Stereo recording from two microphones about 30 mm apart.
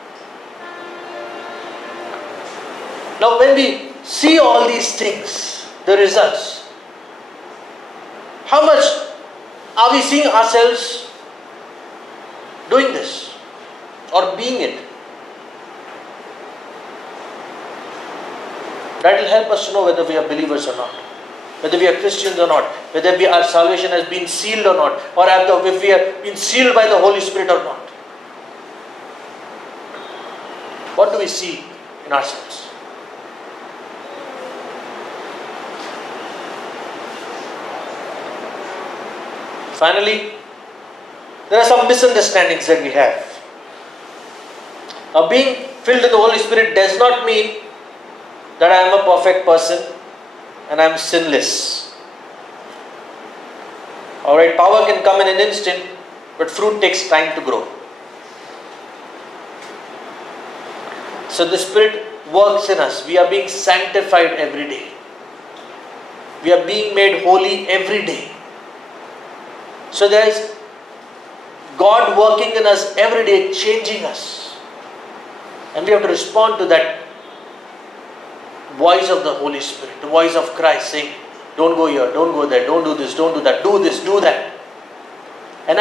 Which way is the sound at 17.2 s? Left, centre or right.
Centre.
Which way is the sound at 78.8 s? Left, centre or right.
Centre.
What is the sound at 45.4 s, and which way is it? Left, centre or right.
A man's voice, centre.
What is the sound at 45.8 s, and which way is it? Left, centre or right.
A man's voice, centre.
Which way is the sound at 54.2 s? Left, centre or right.
Centre.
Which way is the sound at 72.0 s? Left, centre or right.
Centre.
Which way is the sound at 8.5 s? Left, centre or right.
Centre.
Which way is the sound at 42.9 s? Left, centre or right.
Centre.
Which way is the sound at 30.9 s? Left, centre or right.
Centre.